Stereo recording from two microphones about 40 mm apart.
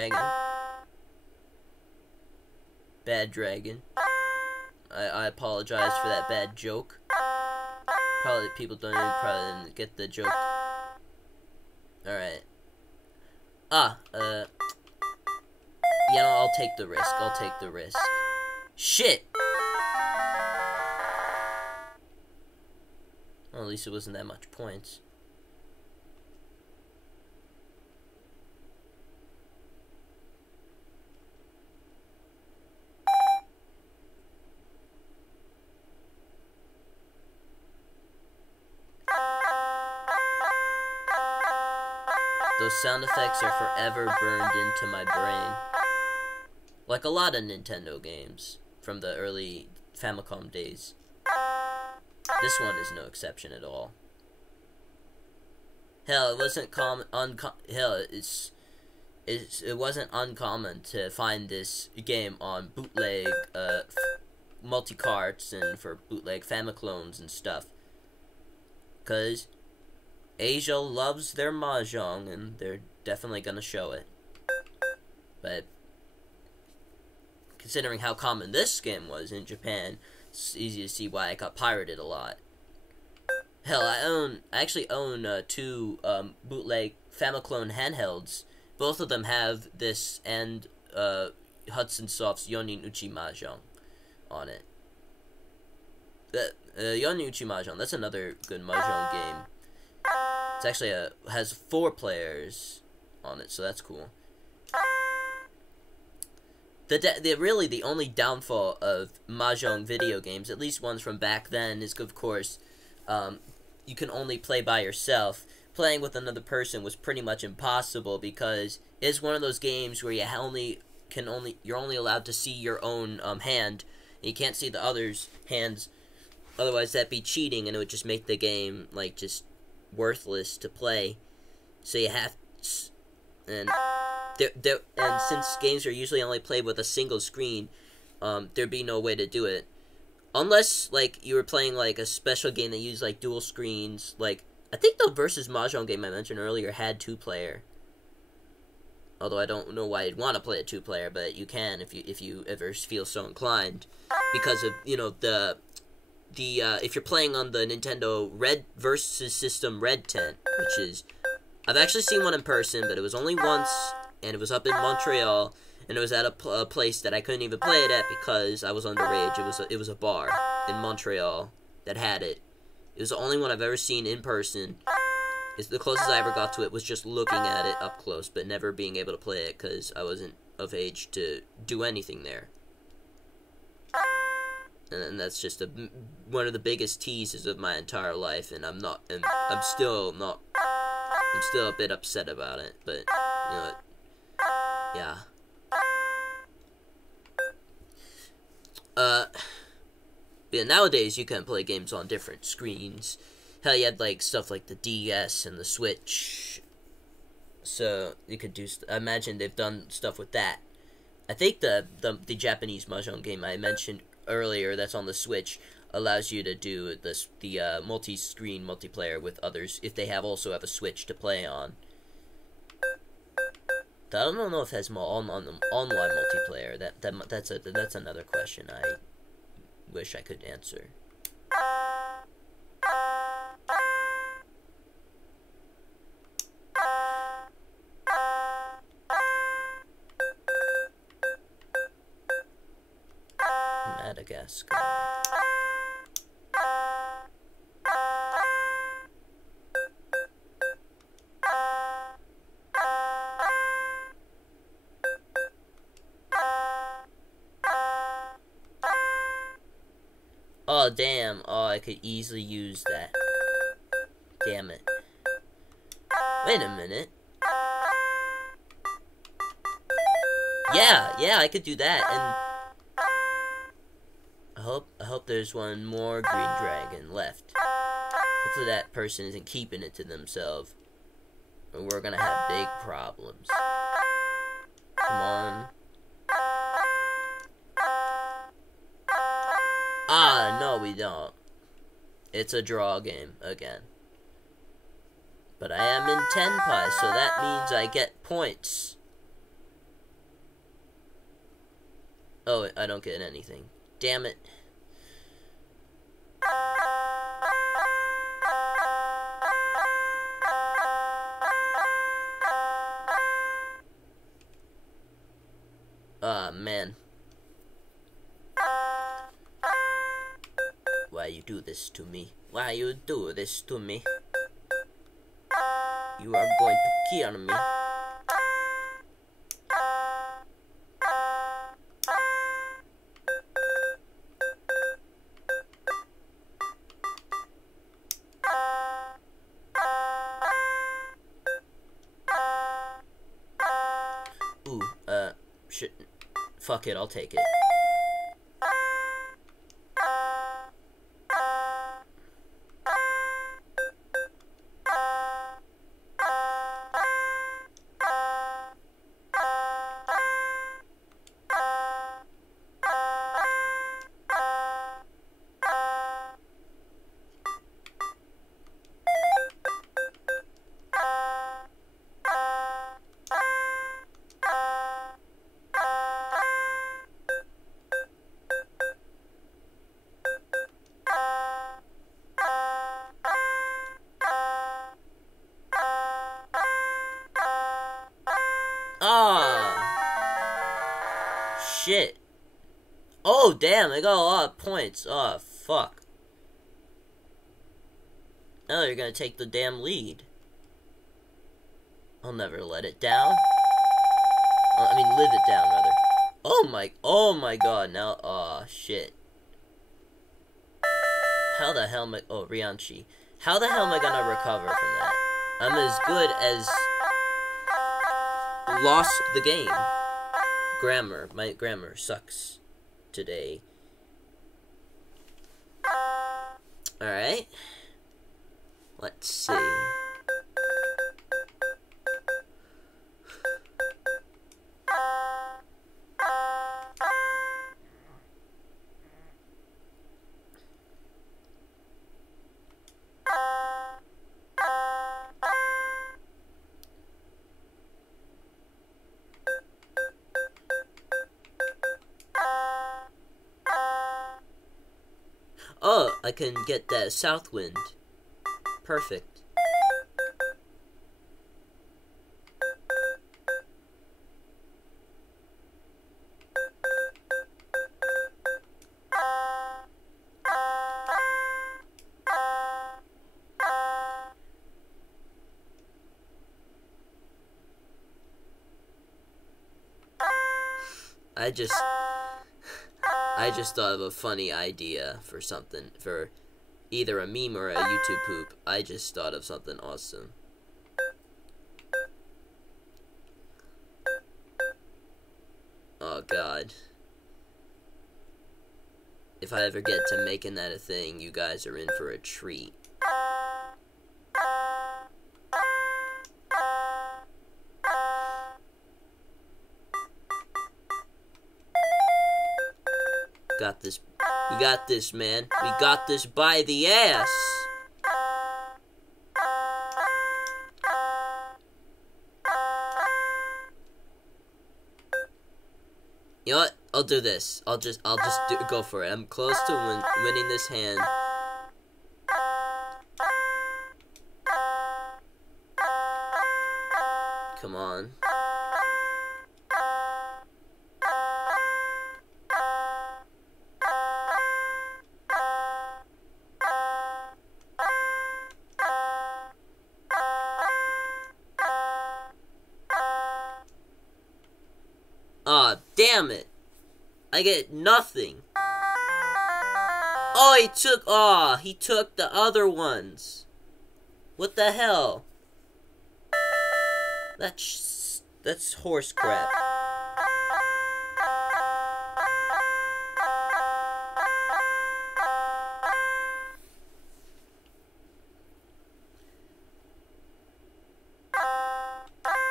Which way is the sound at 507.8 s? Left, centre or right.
Centre.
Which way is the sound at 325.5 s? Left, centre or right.
Centre.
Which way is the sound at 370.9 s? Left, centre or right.
Centre.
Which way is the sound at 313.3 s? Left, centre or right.
Centre.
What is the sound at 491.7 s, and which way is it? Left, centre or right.
Telephone dialing, centre.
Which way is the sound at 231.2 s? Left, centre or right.
Centre.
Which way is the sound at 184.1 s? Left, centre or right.
Centre.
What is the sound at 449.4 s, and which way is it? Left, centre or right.
Music, centre.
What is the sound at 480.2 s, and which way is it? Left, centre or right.
Music, centre.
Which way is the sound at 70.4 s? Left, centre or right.
Centre.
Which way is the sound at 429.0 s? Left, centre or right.
Centre.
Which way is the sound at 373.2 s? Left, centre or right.
Centre.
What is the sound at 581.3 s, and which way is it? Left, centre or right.
Music, centre.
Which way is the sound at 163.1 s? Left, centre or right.
Centre.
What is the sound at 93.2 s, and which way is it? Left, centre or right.
Speech, centre.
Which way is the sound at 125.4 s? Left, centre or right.
Right.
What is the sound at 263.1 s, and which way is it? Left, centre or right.
Telephone, centre.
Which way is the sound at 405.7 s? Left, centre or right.
Right.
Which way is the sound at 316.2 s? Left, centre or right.
Centre.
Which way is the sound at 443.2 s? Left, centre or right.
Centre.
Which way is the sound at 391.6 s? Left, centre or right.
Centre.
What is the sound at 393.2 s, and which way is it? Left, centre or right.
Speech, centre.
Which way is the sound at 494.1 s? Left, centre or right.
Centre.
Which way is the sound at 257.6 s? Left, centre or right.
Centre.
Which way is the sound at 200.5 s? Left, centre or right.
Centre.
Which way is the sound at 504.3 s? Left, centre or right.
Centre.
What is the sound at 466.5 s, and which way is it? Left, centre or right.
Music, centre.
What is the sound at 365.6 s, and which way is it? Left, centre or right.
Doorbell, centre.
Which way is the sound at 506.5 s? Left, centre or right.
Centre.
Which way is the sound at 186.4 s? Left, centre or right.
Centre.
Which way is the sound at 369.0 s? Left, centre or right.
Centre.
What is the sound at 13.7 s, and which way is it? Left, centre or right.
Music, centre.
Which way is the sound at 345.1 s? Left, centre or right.
Centre.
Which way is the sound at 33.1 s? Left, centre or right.
Left.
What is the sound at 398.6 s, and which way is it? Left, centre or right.
Speech, centre.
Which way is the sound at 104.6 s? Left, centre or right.
Centre.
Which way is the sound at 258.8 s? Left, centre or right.
Centre.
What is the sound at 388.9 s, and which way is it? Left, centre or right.
Music, centre.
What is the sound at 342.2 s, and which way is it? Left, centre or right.
Music, centre.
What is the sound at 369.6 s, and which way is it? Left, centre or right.
Music, centre.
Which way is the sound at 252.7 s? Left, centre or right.
Centre.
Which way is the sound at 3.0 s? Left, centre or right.
Centre.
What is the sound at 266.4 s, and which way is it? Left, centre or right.
Speech, centre.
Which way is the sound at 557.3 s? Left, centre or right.
Centre.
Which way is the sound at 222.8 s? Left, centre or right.
Centre.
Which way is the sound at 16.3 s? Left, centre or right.
Centre.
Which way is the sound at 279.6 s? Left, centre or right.
Centre.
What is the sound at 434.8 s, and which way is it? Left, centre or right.
Doorbell, centre.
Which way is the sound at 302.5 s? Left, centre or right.
Centre.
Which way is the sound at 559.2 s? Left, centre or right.
Centre.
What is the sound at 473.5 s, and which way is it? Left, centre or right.
Doorbell, centre.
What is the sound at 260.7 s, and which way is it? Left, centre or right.
Speech, centre.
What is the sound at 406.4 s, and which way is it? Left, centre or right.
Speech, centre.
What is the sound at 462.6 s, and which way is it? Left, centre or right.
Music, centre.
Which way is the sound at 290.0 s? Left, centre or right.
Centre.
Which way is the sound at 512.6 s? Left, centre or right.
Centre.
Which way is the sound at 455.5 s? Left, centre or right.
Centre.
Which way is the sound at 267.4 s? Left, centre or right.
Centre.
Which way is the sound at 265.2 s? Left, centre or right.
Centre.